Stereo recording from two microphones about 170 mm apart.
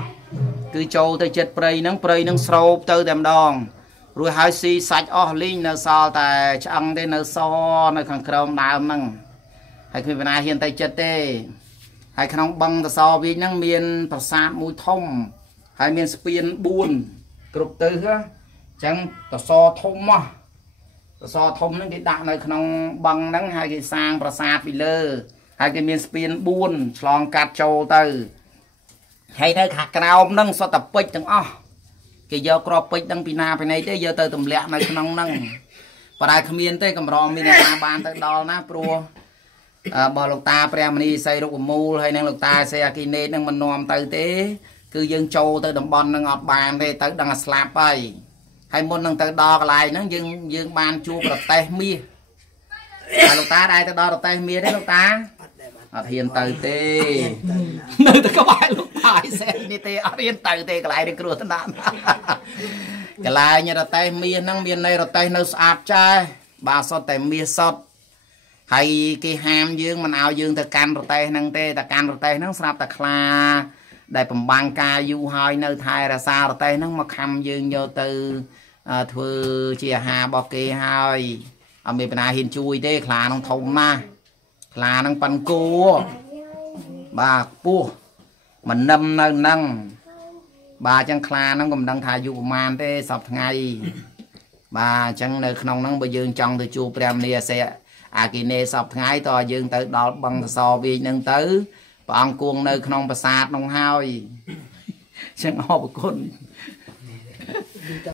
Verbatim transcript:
cứ châu tới chết prey nắng prey nắng sâu tới đầm đòn rồi hai xì sạch ở linh nó so tại ăn đây nó so nó khẳng khổng đào nâng hay khi bên này hiện tại chết tê hay không bằng so vì năng miền tàu sát mũi thông hay miền spiên buồn cục tư á chẳng tàu so thông mà tàu so thông nó cái đạn này không bằng nắng hai cái sang tàu sát vì lơ hai cái miền spiên buồn lòng cát châu từ hay nơi khác cái nào nâng so tập bích chẳng ó cái giờ crop bích đang pina bên này tới giờ từ tầm lẹ này không nâng và đại khám miền tới cầm rong miền ta bàn tới đó na pro bò lục ta premani xây rục mù hay năng lục ta xây akine năng mình nòm tới thế cứ dân châu tới đồng bon năng ngọt bàn đây tới đằng slap ấy hay muốn năng tới đo lại nó dân dân ban chua đập tay mía lục ta đây tới đo đập tay mía đấy lục ta hiện tới thế nơi tới các bạn lục tài xem đi thế hiện tới thế cái lại đi cửa thân đạn cái lại như đập tay mía năng miền này đập tay nó sạp trai ba sót tay mía sót hay cái ham dương mình ao dương ta can rồi tay năng tê ta can rồi tay nó sạp ta kha đại phẩm bang ca du hai nơi thay là sao rồi tay nó mà khăm dương vô từ thưa chia hà bọc kê hai ở miền này hiện chui tê khla nó thông na khla nó pan cô bà pu mình nâm nâng nâng bà chẳng khla nó cũng đang thay du man tê sập ngày bà chẳng nơi không nó bây giờ trong từ chu premnia sẽ à kỳ nè sập ngày to dương tới đó bằng so vì nâng tới bọn cuồng nơi không bà sạt nông hao chẳng hộp con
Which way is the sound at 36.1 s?
30° left (ahead or behind).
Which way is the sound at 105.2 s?
15° left (ahead or behind).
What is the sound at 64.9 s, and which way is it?
Speech, 25° left (ahead or behind).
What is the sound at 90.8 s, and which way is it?
Speech, 25° left (ahead or behind).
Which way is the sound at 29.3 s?
10° left (ahead or behind).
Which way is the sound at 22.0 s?
35° left (ahead or behind).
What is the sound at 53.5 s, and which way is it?
Speech, 20° left (ahead or behind).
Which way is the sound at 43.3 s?
20° left (ahead or behind).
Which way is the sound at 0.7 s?
Centre (ahead or behind).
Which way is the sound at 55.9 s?
10° right (ahead or behind).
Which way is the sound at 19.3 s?
60° left (ahead or behind).